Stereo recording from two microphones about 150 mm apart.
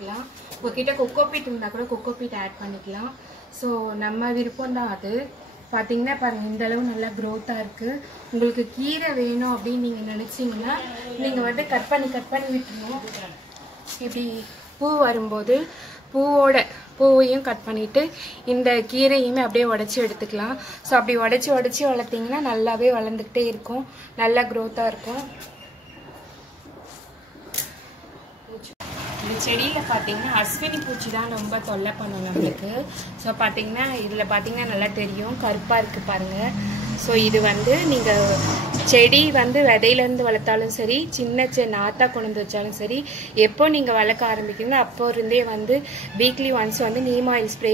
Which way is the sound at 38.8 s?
50° right (ahead or behind).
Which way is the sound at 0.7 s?
60° right (ahead or behind).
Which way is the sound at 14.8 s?
20° right (ahead or behind).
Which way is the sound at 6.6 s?
55° right (ahead or behind).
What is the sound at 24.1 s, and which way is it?
A woman's voice, 10° right (ahead or behind).